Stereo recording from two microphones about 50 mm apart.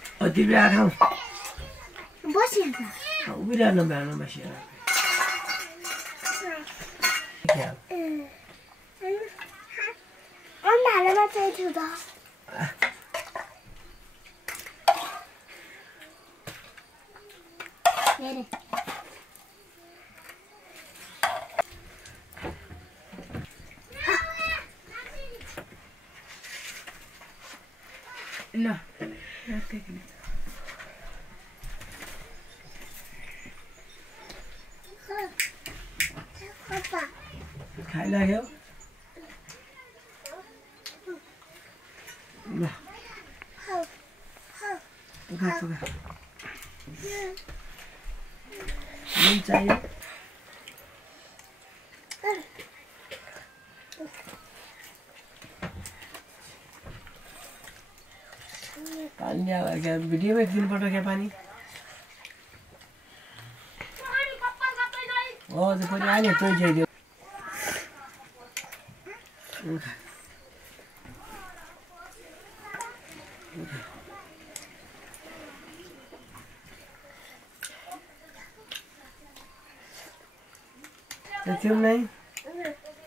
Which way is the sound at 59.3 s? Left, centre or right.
Right.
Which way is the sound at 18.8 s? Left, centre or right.
Centre.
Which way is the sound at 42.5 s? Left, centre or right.
Centre.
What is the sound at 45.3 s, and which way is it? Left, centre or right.
Speech, centre.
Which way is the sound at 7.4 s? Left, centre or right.
Centre.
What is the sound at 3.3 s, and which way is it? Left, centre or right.
Speech, centre.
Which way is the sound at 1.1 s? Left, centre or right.
Right.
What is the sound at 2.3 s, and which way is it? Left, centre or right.
Speech, left.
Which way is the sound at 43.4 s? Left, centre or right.
Centre.